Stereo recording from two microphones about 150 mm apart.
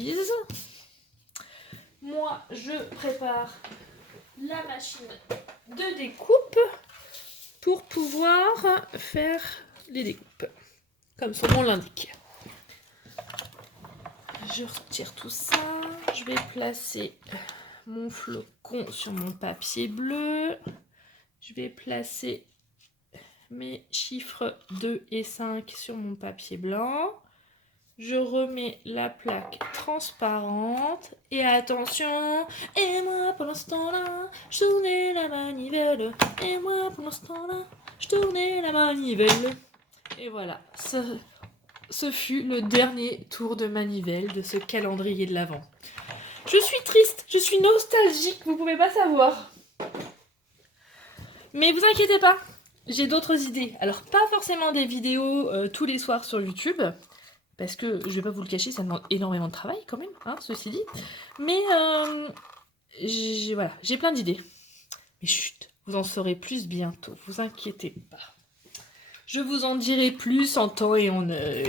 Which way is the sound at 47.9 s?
35° left (ahead or behind).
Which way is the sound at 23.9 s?
45° left (ahead or behind).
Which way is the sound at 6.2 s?
60° left (ahead or behind).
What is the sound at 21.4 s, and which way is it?
Speech, 65° left (ahead or behind).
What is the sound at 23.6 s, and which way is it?
Speech, 45° left (ahead or behind).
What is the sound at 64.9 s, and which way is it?
Speech, 60° left (ahead or behind).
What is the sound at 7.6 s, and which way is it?
Speech, 90° left.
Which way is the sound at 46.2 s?
50° left (ahead or behind).